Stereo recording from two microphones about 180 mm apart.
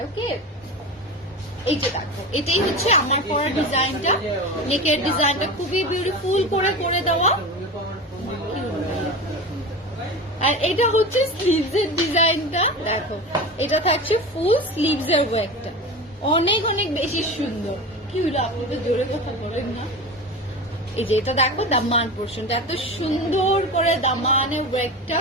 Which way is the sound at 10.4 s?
35° left (ahead or behind).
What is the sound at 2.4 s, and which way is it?
A woman's voice, 35° left (ahead or behind).